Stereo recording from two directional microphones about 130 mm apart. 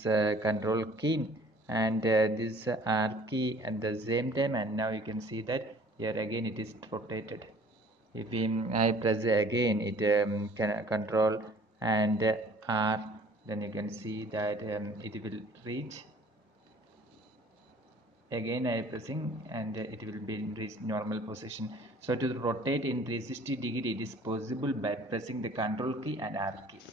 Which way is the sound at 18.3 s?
30° right (ahead or behind).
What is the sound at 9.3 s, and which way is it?
Speech, 30° right (ahead or behind).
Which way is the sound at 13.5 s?
30° right (ahead or behind).